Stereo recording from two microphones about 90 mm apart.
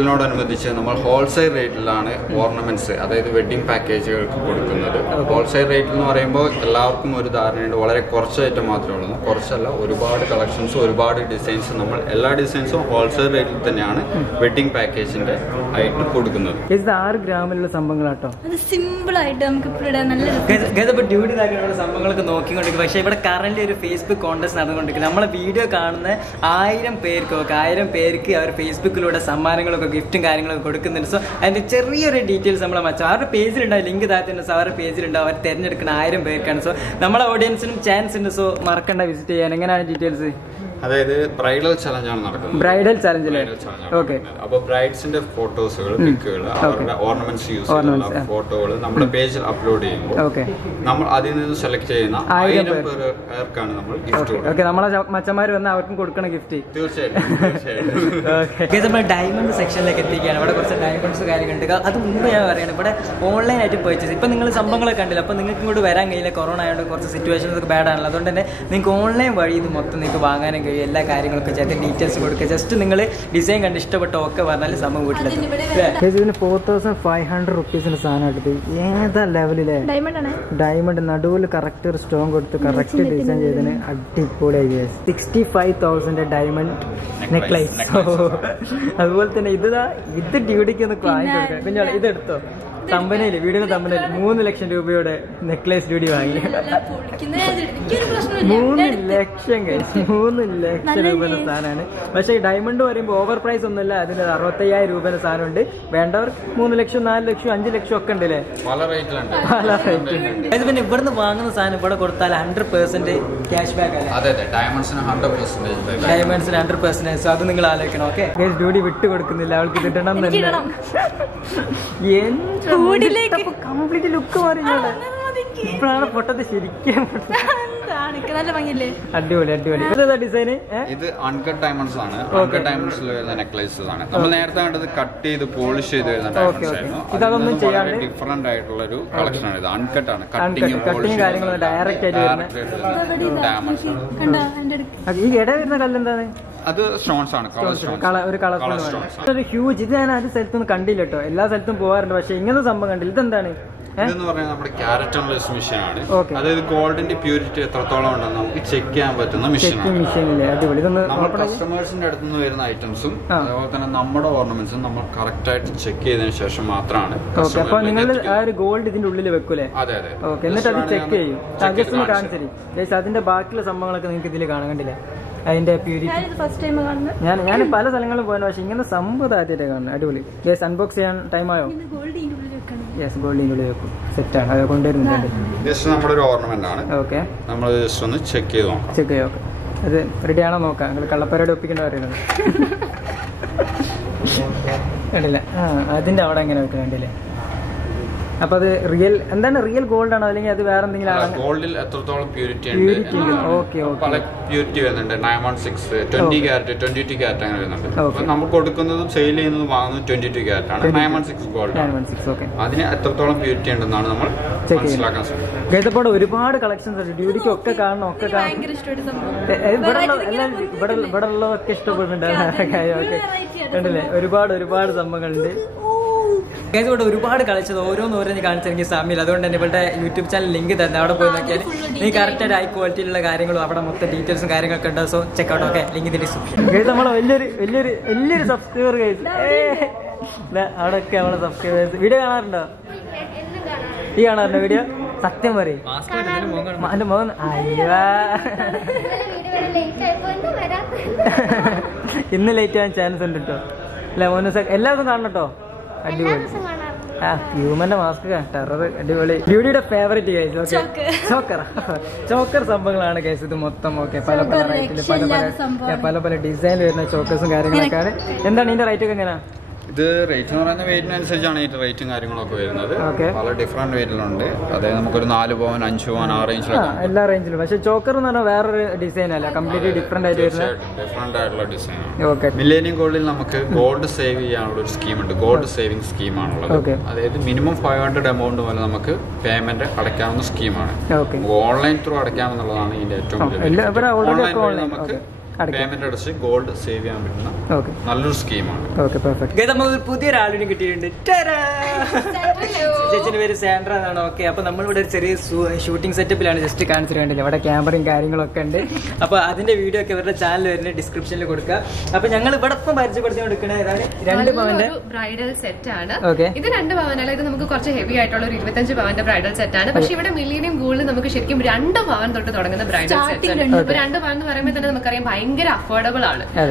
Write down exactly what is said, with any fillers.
ോടനുബന്ധിച്ച് നമ്മൾ wholesale റേറ്റിലാണ് ornaments അതായത് wedding പാക്കേജുകൾക്ക് കൊടുക്കുന്നത്. ഹോൾസെയിൽ റേറ്റ് എന്ന് പറയുമ്പോൾ എല്ലാവർക്കും ഒരു ധാരണയുണ്ട്, വളരെ കുറച്ച് ഐറ്റം മാത്രമേ ഉള്ളൂ. കുറച്ചല്ല, ഒരുപാട് കളക്ഷൻസ്, ഒരുപാട് ഡിസൈൻസ്. നമ്മൾ എല്ലാ ഡിസൈൻസും ഹോൾസെയിൽ റേറ്റിൽ തന്നെയാണ് വെഡിങ് പാക്കേജിന്റെ ആയിട്ട് കൊടുക്കുന്നത്. ആറ് ഗ്രാമിലുള്ള സംഭവങ്ങളാട്ടോ, സിമ്പിൾ ആയിട്ട് നമുക്ക് സംഭവങ്ങളൊക്കെ നോക്കിക്കൊണ്ടിരിക്കും. പക്ഷെ ഇവിടെ കറന്റ് ഒരു ഫേസ്ബുക്ക് കോൺടെസ്റ്റ് നടന്നുകൊണ്ടിരിക്കുന്നത്. നമ്മളെ വീഡിയോ കാണുന്ന ആയിരം പേർക്കൊക്കെ ആയിരം പേർക്ക് അവർ ഫേസ്ബുക്കിലൂടെ സമ്മാനങ്ങളൊക്കെ ഗിഫ്റ്റും കാര്യങ്ങളൊക്കെ കൊടുക്കുന്നുണ്ട്. സോ അതിന്റെ ചെറിയൊരു ഡീറ്റെയിൽസ് നമ്മളെ മച്ചാ അവരുടെ പേജിലുണ്ടാവും, ലിങ്ക് താഴത്തുണ്ട്. സോ അവരുടെ പേജിലുണ്ടാവും, അവർ തിരഞ്ഞെടുക്കുന്ന ആയിരം പേർക്കാണ്. സോ നമ്മളെ ഓഡിയൻസിനും ചാൻസ് ഉണ്ട്. സോ മറക്കണ്ട വിസിറ്റ് ചെയ്യാൻ. എങ്ങനെയാണ് ഡീറ്റെയിൽസ്? അതായത് ബ്രൈഡൽ ചലഞ്ച് ആണ് നടക്കുന്നത്. Bridal challenge okay. അപ്പൊ ബ്രൈഡ്സിന്റെ ഫോട്ടോസുകൾ, പിക്കുകൾ, അവരുടെ ഓർണമെന്റ്സ് യൂസ് ചെയ്യുന്ന ഫോട്ടോകൾ നമ്മുടെ പേജിൽ അപ്ലോഡ് ചെയ്യുമ്പോൾ നമ്മൾ അതിൽ നിന്ന് സെലക്ട് ചെയ്യുന്ന ആയിരം പേർക്കാണ് നമ്മൾ ഗിഫ്റ്റ്. ഓക്കെ, നമ്മളെ മച്ചന്മാര് വന്ന് അവർക്കും കൊടുക്കണം ഗിഫ്റ്റ്. തീർച്ചയായിട്ടും. നമ്മൾ ഡയമണ്ട് സെക്ഷനിലേക്ക് എത്തിക്കുകയാണ്. ഇവിടെ കുറച്ച് ഡയമണ്ട്സ് കാര്യങ്ങളുണ്ട്. അത് മുമ്പ് ഞാൻ പറയുകയാണ്, ഇവിടെ ഓൺലൈൻ ആയിട്ട് പർച്ചേസ്. ഇപ്പൊ നിങ്ങൾ സംഭവങ്ങളൊക്കെ കണ്ടില്ല. അപ്പൊ നിങ്ങൾക്ക് ഇങ്ങോട്ട് വരാൻ കഴിയില്ല, കൊറോണ ആയതുകൊണ്ട് കുറച്ച് സിറ്റുവേഷൻസ് ഒക്കെ ബാഡ് ആണല്ലോ. അതുകൊണ്ട് തന്നെ നിങ്ങൾക്ക് ഓൺലൈൻ വഴി ഇത് മൊത്തം നിങ്ങൾക്ക് വാങ്ങാനും എല്ലാ കാര്യങ്ങളൊക്കെ ചെയ്ത് ഡീറ്റെയിൽസ് കൊടുക്കുക. ജസ്റ്റ് നിങ്ങൾ ഡിസൈൻ കണ്ട് ഇഷ്ടപ്പെട്ട ഒക്കെ പറഞ്ഞാൽ സംഭവം വീട്ടിലെത്തും. ഇതിന് ഫോർ തൗസൻഡ് ഫൈവ് ഹൺഡ്രഡ് റുപ്പീസിന്റെ സാധനം എടുത്ത് ഏതാ ലെവലിലെ ഡയമണ്ട് നടുവിൽ കറക്റ്റ് ഒരു സ്റ്റോൺ കൊടുത്ത് കറക്റ്റ് ഡിസൈൻ ചെയ്തതിന് അടിപൊളിയായി. Sixty five thousand diamond necklace. അതുപോലെ തന്നെ ഇതാ ഇത് ഡ്യൂട്ടിക്ക് ഒന്ന് വാങ്ങിക്കൊടുക്കുക. പിന്നെ ഇതെടുത്തോ, തമ്പനയില് വീടിന് തമ്പനയിൽ മൂന്ന് ലക്ഷം രൂപയുടെ നെക്ലേസ് ഡ്യൂട്ടി വാങ്ങി. മൂന്ന് ലക്ഷം കഴിച്ചു മൂന്ന് ലക്ഷം രൂപയുടെ സാധനമാണ്. പക്ഷേ ഈ ഡയമണ്ട് പറയുമ്പോൾ ഓവർ പ്രൈസ് ഒന്നുമില്ല. അതിന് അറുപത്തയ്യായിരം രൂപയുടെ സാധനമുണ്ട്. വേണ്ടവർ മൂന്ന് ലക്ഷം നാല് ലക്ഷം അഞ്ചു ലക്ഷം ഒക്കെ ഉണ്ട് അല്ലേ, പല റേറ്റിലുണ്ട്. പല റേറ്റുണ്ട്. അത് പിന്നെ ഇവിടുന്ന് വാങ്ങുന്ന സാധനം ഇവിടെ കൊടുത്താൽ ഹൺഡ്രഡ് പെർസെന്റ് ക്യാഷ് ബാക്ക് അല്ലേ. ഡയമണ്ട്സിന് ഹൺഡ്രഡ് പെർസെന്റേജ് ഡയമണ്ട്സിന് ഹൺഡ്രഡ് പെർസെന്റേജ് അത് നിങ്ങൾ ആലോചിക്കണം. ഓക്കെ, ഡ്യൂട്ടി വിട്ടു കൊടുക്കുന്നില്ല, അവൾക്ക് കിട്ടണം എന്നല്ല. കംപ്ലീറ്റ് ലുക്ക് മാറിയാണ്. ഇപ്പോഴാണ് പൊട്ടത് ശരിക്കും. അടിപൊളി അടിപൊളി. ഡിസൈന് ഇത് അൺകട്ട് ഡയമണ്ട്സ് ആണ്. അൺകട്ട് ഡയമണ്ട്സിൽ വരുന്ന നെക്ലേസസ് ആണ്. നമ്മൾ നേരത്തെ കണ്ടത് കട്ട് ചെയ്ത് പോളിഷ് ചെയ്ത് വരുന്ന ഡയമണ്ട്സ് ആയിരുന്നു. ഇതൊന്നും ചെയ്യാതെ ഡിഫറെന്റ് ആയിട്ടുള്ള ഒരു കളക്ഷൻ ആണ്. ഇത് അൺകട്ട് ആണ്. കട്ടിങ് കാര്യങ്ങൾ ഡയറക്റ്റ് ആയിട്ട് ഡയമണ്ട്സ്. ഈ ഇട വരുന്ന കല്ലെന്താണ്? അത് സ്റ്റോൺസ് ആണ്. ഒരു കളർഫുൾ ഒരു ഹ്യൂജ്. ഇത് ഞാൻ ആദ്യ സ്ഥലത്തൊന്നും കണ്ടില്ല കേട്ടോ. എല്ലാ സ്ഥലത്തും പോകാറുണ്ട്, പക്ഷെ ഇങ്ങനത്തെ സംഭവം കണ്ടില്ല. ഇതെന്താണ്? ഇതെന്ന് പറഞ്ഞാൽ നമ്മുടെ ക്യാരറ്റൺലെസ് മെഷീൻ ആണ്. അതായത് ഗോൾഡിന്റെ പ്യൂരിറ്റി എത്രത്തോളം ഉണ്ടെന്ന് നമുക്ക് ചെക്ക് ചെയ്യാൻ പറ്റുന്ന മെഷീനാണ്. നമ്മൾ കസ്റ്റമേഴ്സിന്റെ അടുത്ത് നിന്ന് വരുന്ന ഐറ്റംസും അതുപോലെ തന്നെ നമ്മുടെ ഓർണമെന്റ്സും നമ്മൾ കറക്റ്റ് ആയിട്ട് ചെക്ക് ചെയ്തതിനു ശേഷം മാത്രമാണ്. ഗോൾഡ് ഇതിന്റെ ഉള്ളിൽ വെക്കൂലേ? അതെ അതെ. എന്നിട്ട് അത് ചെക്ക് ചെയ്യും. അതിന്റെ ബാക്കിയുള്ള സംഭവങ്ങളൊക്കെ നിങ്ങൾക്ക് ഇതിൽ കാണാൻ കണ്ടില്ലേ, അതിന്റെ പ്യൂരിറ്റി. ഞാൻ ഞാൻ പല സ്ഥലങ്ങളിലും പോയത്, പക്ഷെ ഇങ്ങനെ സംഭവം ആദ്യമായിട്ട് കാണുന്നത്. അടിപൊളി. അൺബോക്സ് ചെയ്യാൻ ടൈം ആയോ? യെസ് ഗോൾഡിൻ്റെ ഉള്ളിൽ വെക്കും. സെറ്റാണ് അത് കൊണ്ടുവരുന്നുണ്ട്. ജസ്റ്റ് നമ്മുടെ ഒരു ഓർണമെന്റ് ആണ്. ഓക്കെ നമ്മൾ ജസ്റ്റ് ഒന്ന് ചെക്ക് ചെയ്ത് നോക്കാം. ചെക്ക് ചെയ്ത് നോക്കാം അത് റെഡി ആണോ നോക്കാം. നിങ്ങൾ കള്ളപ്പരയുടെ ഒപ്പിക്കേണ്ട പറയുന്നത് കണ്ടില്ല. ആ അതിൻ്റെ അവിടെ എങ്ങനെ വെക്കാൻ കണ്ടില്ലേ. അപ്പൊ അത് റിയൽ എന്താണ് റിയൽ ഗോൾഡ് ആണോ അല്ലെങ്കിൽ അത് വേറെ എന്തെങ്കിലും ഗോൾഡിൽ എത്രത്തോളം പ്യൂരിറ്റി ഉണ്ട്. ഓക്കെ പല പ്യൂരിറ്റി വരുന്നുണ്ട്. Nine one six twenty carrot twenty two carat അങ്ങനെ വരുന്നുണ്ട്. നമുക്ക് കൊടുക്കുന്നതും സെയിൽ ചെയ്യുന്നതും വാങ്ങുന്നത് ട്വന്റി ടു ക്യാരറ്റ് ആണ്. നയൻ വൺ സിക്സ് ഗോൾഡ് അതിന് എത്രത്തോളം പ്യൂരിറ്റി ഉണ്ടെന്നാണ് നമ്മൾ മനസ്സിലാക്കാൻ ശ്രമിക്കുന്നത്. ഗൈതപ്പോടെ ഒരുപാട് കളക്ഷൻസ് ഉണ്ട്. ഡ്യൂട്ടിക്ക് ഒക്കെ കാണണം ഒക്കെ കാണണം. ഇവിടെ ഇവിടെ ഉള്ളതൊക്കെ ഇഷ്ടപ്പെടുന്നുണ്ട്. ഓക്കെ കണ്ടില്ലേ ഒരുപാട് ഒരുപാട് സംഭവങ്ങളുണ്ട്. ഇവിടെ ഒരുപാട് കളിച്ചത് ഓരോന്ന് ഓരോന്ന് കാണിച്ചെങ്കിൽ സമയമില്ല. അതുകൊണ്ട് തന്നെ ഇവരുടെ യൂട്യൂബ് ചാനൽ ലിങ്ക് തന്നെ അവിടെ പോയി നോക്കിയാൽ നീ കറക്റ്റായിട്ട് ഹൈ ക്വാളിറ്റിയിലുള്ള കാര്യങ്ങളും അവിടെ മൊത്തം ഡീറ്റെയിൽസും കാര്യങ്ങളൊക്കെ ഉണ്ട്. So check out. Okay link description. നമ്മളെ വലിയൊരു വലിയൊരു വലിയൊരു സബ്സ്ക്രൈബർ കഴിച്ചു അവിടെയൊക്കെ നമ്മളെ സബ്സ്ക്രൈബേഴ്സ് വീഡിയോ കാണാറുണ്ടോ? ഈ കാണാറുണ്ടോ വീഡിയോ? സത്യം പറയും എന്റെ മോൻ. അയ്യാ ഇന്ന് ലേറ്റ് ആവാൻ ചാൻസ് ഉണ്ട് കേട്ടോ. അല്ല മോനൂസ എല്ലാവർക്കും കാണണം കേട്ടോ. അടിപൊളി. ആ ഹ്യൂമന്റെ മാസ്ക് ടെറർ അടിപൊളി. ഡ്യൂഡിയുടെ favourite case okay choker choker സംഭവങ്ങളാണ് കേസ് ഇത് മൊത്തം. ഓക്കെ പല പല റേറ്റില് പല പല പല പല ഡിസൈനിൽ വരുന്ന ചോക്കേഴ്സും കാര്യങ്ങളൊക്കെയാണ്. എന്താണ് ഇതിന്റെ റേറ്റ് ഒക്കെ എങ്ങനെയാ? ഇത് റേറ്റ് എന്ന് പറയുന്ന വെയിറ്റിനനുസരിച്ചാണ് ഈ റേറ്റും കാര്യങ്ങളൊക്കെ വരുന്നത്. പല ഡിഫറെന്റ് വെയിറ്റിലുണ്ട്. അതായത് നമുക്കൊരു നാല് പവൻ അഞ്ച് പവൻ ആ റേഞ്ചിലൊക്കെ എല്ലാ റേഞ്ചിലും. പക്ഷെ ചോക്കർ എന്ന് പറഞ്ഞാൽ വേറൊരു ഡിസൈൻ അല്ല, കംപ്ലീറ്റ്ലി ഡിഫറെന്റ് ആയിട്ട് വരുന്നത് ഡിഫറെന്റ് ആയിട്ടുള്ള ഡിസൈൻ. ഓക്കെ മില്ലേനിയം ഗോൾഡിൽ നമുക്ക് ഗോൾഡ് സേവ് ചെയ്യാനുള്ള ഒരു സ്കീം ഉണ്ട്. Gold saving സ്കീമാണുള്ളത്. അതായത് മിനിമം ഫൈവ് ഹൺഡ്രഡ് എമൗണ്ട് വരെ നമുക്ക് പേയ്മെന്റ് അടയ്ക്കാവുന്ന സ്കീമാണ്. ഓൺലൈൻ ത്രൂ അടയ്ക്കാമെന്നുള്ളതാണ് ഇതിന്റെ ഏറ്റവും വലിയ നമുക്ക് പേയ്മെന്റ് അടച്ച് ഗോൾഡ് സേവ് ചെയ്യാൻ പറ്റുന്ന നല്ലൊരു സ്കീമാണ്. നമുക്ക് പുതിയൊരാളിനെ കിട്ടിയിട്ടുണ്ട്. ചേച്ചിന്റെ പേര് സാൻഡ്ര എന്നാണ്. ഓക്കെ അപ്പൊ നമ്മളിവിടെ ഒരു ചെറിയ ഷൂട്ടിംഗ് സെറ്റപ്പിലാണ് ജസ്റ്റ് കാണിച്ചിട്ട് വേണ്ടില്ല. ഇവിടെ ക്യാമറയും കാര്യങ്ങളൊക്കെ ഉണ്ട്. അപ്പൊ അതിന്റെ വീഡിയോ ഒക്കെ ഇവരുടെ ചാനൽ വരുന്ന ഡിസ്ക്രിപ്ഷനിൽ കൊടുക്കുക. അപ്പൊ ഞങ്ങൾ ഇവിടെ ഇപ്പം പരിചയപ്പെടുത്തി കൊടുക്കുന്നത് ഏതാണ്? രണ്ട് പവന്റെ ബ്രൈഡൽ സെറ്റ് ആണ്. ഓക്കെ ഇത് രണ്ട് പവനല്ല, ഇത് നമുക്ക് കുറച്ച് ഹെവി ആയിട്ടുള്ള ഒരു ഇരുപത്തഞ്ച് പവന്റെ ബ്രൈഡൽ സെറ്റ് ആണ്. പക്ഷെ ഇവിടെ മില്ലേനിയം ഗോൾഡ് നമുക്ക് ശരിക്കും രണ്ട് പവൻ തൊട്ട് തുടങ്ങുന്ന ബ്രൈഡൽ സെറ്റ് ആണ്. രണ്ട് പവൻ എന്ന് പറയുമ്പോൾ തന്നെ നമുക്കറിയാം ഭയങ്കര അഫോർഡബിൾ ആണ്.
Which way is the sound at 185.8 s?
15° right (ahead or behind).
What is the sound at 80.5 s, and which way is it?
Speech, 25° left (ahead or behind).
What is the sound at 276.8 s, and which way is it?
A woman's voice, 20° left (ahead or behind).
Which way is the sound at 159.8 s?
20° left (ahead or behind).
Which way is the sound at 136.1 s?
15° right (ahead or behind).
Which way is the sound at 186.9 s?
20° left (ahead or behind).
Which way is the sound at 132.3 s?
15° right (ahead or behind).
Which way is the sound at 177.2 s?
20° left (ahead or behind).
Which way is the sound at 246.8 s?
20° left (ahead or behind).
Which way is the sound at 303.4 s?
15° right (ahead or behind).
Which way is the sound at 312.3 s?
15° right (ahead or behind).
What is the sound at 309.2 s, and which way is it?
A woman's voice, 10° left (ahead or behind).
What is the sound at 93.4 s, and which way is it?
A man's voice, 20° left (ahead or behind).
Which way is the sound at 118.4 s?
20° left (ahead or behind).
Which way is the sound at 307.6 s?
20° left (ahead or behind).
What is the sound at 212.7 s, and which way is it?
Speech, 15° right (ahead or behind).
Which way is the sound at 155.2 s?
25° right (ahead or behind).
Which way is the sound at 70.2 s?
15° right (ahead or behind).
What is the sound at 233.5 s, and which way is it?
Speech, 15° right (ahead or behind).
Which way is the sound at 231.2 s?
15° left (ahead or behind).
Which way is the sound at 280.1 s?
20° left (ahead or behind).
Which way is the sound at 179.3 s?
35° left (ahead or behind).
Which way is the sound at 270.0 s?
20° right (ahead or behind).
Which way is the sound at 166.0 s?
15° right (ahead or behind).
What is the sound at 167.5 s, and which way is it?
Speech, 25° left (ahead or behind).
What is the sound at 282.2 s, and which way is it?
Speech, 25° left (ahead or behind).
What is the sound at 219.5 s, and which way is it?
Speech, 25° left (ahead or behind).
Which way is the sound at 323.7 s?
15° left (ahead or behind).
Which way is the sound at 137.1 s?
20° left (ahead or behind).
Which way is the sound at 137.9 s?
25° right (ahead or behind).